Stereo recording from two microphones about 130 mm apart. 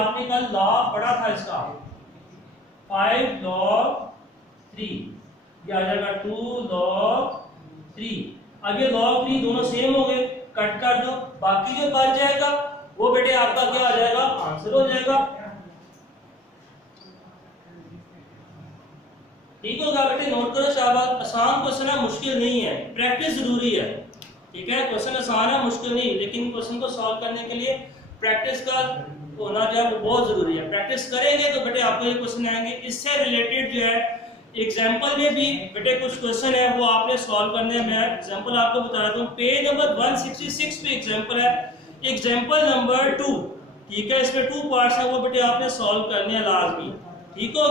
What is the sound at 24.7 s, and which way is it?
Speech, 50° left (ahead or behind).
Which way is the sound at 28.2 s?
30° left (ahead or behind).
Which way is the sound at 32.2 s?
50° left (ahead or behind).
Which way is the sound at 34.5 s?
40° left (ahead or behind).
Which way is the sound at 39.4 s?
50° left (ahead or behind).